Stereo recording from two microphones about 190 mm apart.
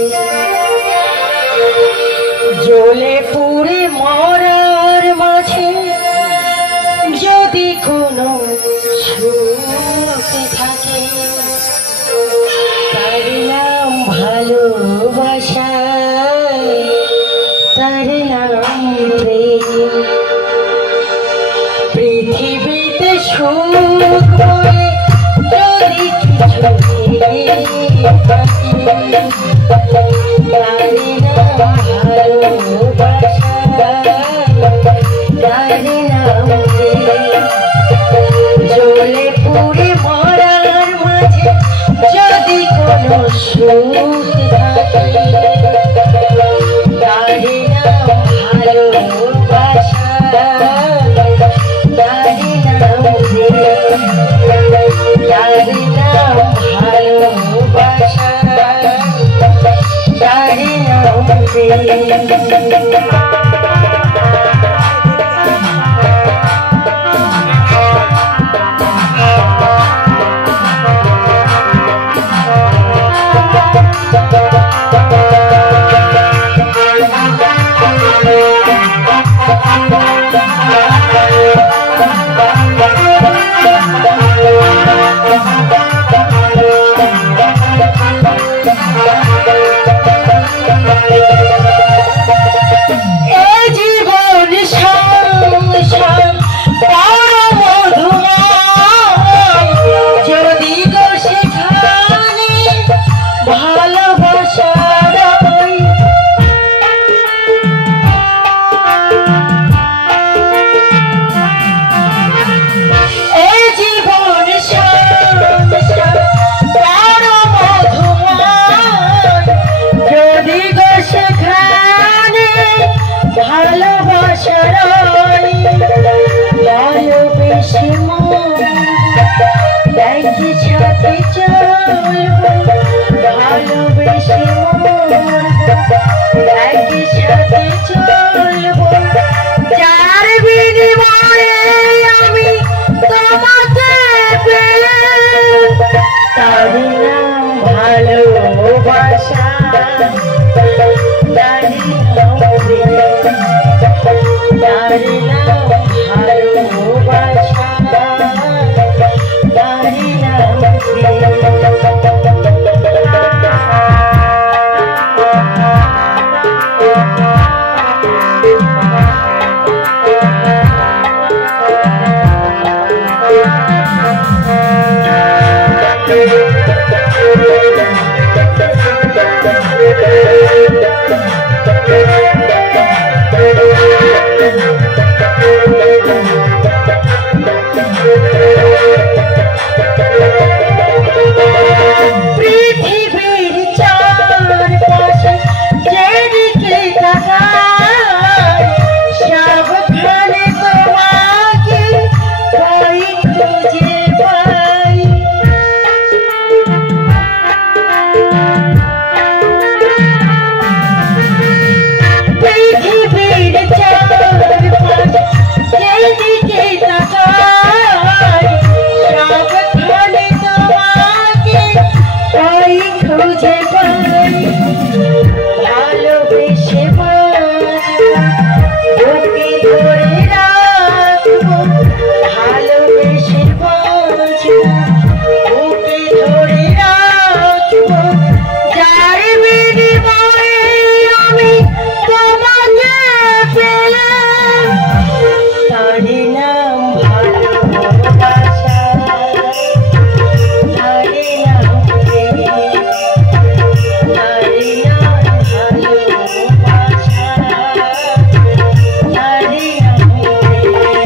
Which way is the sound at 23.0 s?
25° right (ahead or behind).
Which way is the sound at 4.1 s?
25° right (ahead or behind).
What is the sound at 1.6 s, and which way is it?
Music, 25° right (ahead or behind).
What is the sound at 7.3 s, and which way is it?
Music, 25° right (ahead or behind).